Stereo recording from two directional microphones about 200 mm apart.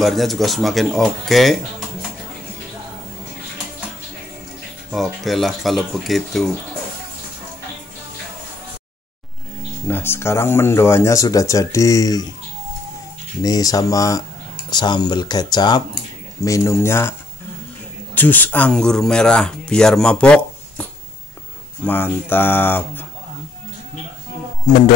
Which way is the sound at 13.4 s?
20° left (ahead or behind).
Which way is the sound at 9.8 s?
10° left (ahead or behind).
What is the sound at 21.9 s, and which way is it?
Speech, 10° left (ahead or behind).